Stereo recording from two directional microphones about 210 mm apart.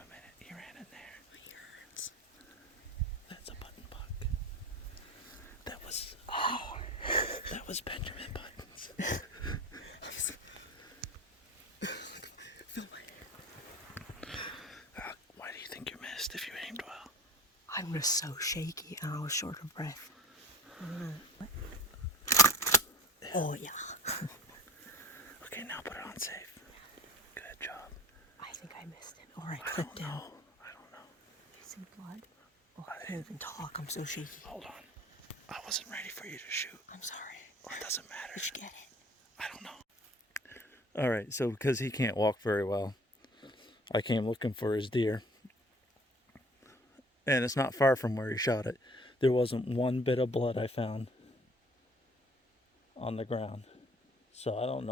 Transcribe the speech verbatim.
a minute. He ran in there. He hurts. That's a button bug. That was... Oh! That was Benjamin Buttons. Feel my hair. Uh, why do you think you missed if you aimed well? I was so shaky and I was short of breath. Uh, oh, yeah. Okay, now put it on safe. Good job. I think I missed him. Or I clipped him. I don't know. I don't know. Is it blood? Oh, I can't even talk. I'm so shaky. Hold on. I wasn't ready for you to shoot. I'm sorry. Well, it doesn't matter. Did you get it? I don't know. All right, so because he can't walk very well, I came looking for his deer. And it's not far from where he shot it. There wasn't one bit of blood I found on the ground. So I don't know.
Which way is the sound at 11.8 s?
55° left (ahead or behind).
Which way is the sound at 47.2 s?
15° left (ahead or behind).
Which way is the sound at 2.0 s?
65° left (ahead or behind).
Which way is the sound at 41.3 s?
10° left (ahead or behind).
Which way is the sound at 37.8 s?
10° left (ahead or behind).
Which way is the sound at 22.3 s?
15° left (ahead or behind).